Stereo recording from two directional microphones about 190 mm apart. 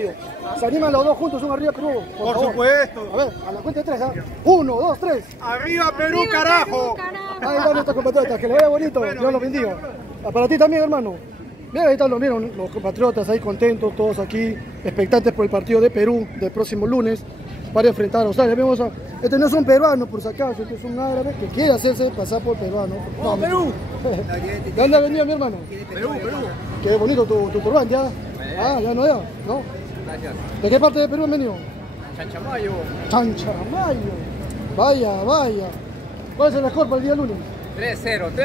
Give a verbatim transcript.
Se animan los dos juntos, un arriba Perú. Por, por supuesto. A ver, a la cuenta de tres, ¿eh? Uno, dos, tres. ¡Arriba Perú, arriba, carajo! Perú, carajo! Ahí están nuestros compatriotas, que les vaya bonito, bueno, Dios los bendiga. Para ti también, hermano. Mira, ahí están los, miren, los compatriotas ahí contentos, todos aquí, expectantes por el partido de Perú del próximo lunes, para enfrentar a Australia. Vemos a, este no es un peruano, por si acaso, este es un árabe que quiere hacerse pasar por peruano. ¡Oh, no, Perú! ¿De dónde ha venido mi hermano? Perú, Perú. Qué bonito tu, tu turbante, ¿ya? Ah, ya no, ya, ¿no? Gracias. ¿De qué parte de Perú han venido? Chanchamayo. Chanchamayo. Vaya, vaya. ¿Cuál es el score para el día lunes? tres cero.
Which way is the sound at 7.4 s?
15° right (ahead or behind).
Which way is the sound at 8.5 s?
5° right (ahead or behind).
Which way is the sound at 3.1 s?
25° right (ahead or behind).